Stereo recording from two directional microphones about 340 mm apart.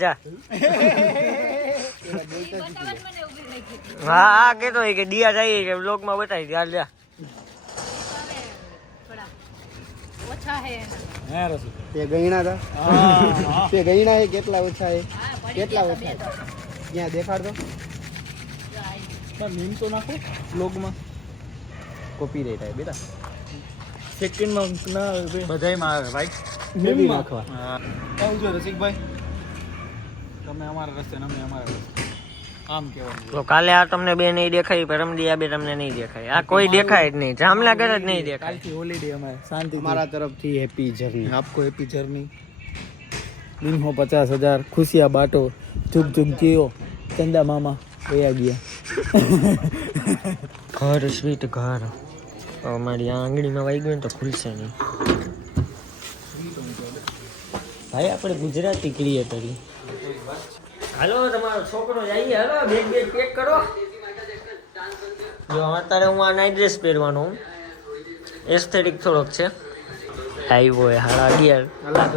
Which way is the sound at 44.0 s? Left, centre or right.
Centre.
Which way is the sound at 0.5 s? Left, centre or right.
Left.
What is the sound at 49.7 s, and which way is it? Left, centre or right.
Speech, centre.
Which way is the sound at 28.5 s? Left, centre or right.
Centre.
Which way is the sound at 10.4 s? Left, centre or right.
Centre.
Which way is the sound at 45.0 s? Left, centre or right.
Left.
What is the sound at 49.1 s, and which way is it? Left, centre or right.
Speech, left.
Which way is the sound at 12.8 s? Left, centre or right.
Left.